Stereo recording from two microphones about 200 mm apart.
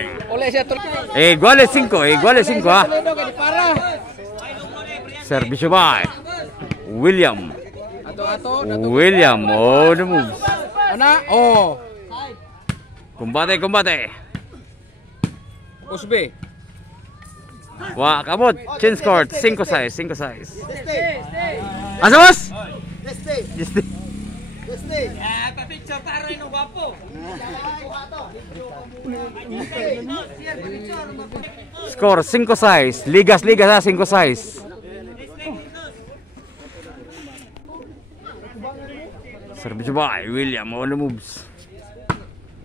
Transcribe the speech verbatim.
Eh, igual es cinco, igual es cinco, ah. Servicio by William. William, oh, the moves. Oh. Combate, combate. Usbe. Wah, kabut. Change court, cinco size, cinco size. Asa bos? Deste. Deste. Deste. Ah, pa-picture taro ino guapo. Score cinco size, ligas ligas ah cinco size. Service by William on the moves.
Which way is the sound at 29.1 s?
55° right (ahead or behind).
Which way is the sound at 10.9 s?
40° left (ahead or behind).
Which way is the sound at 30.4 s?
50° left (ahead or behind).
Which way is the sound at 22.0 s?
5° left (ahead or behind).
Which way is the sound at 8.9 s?
5° left (ahead or behind).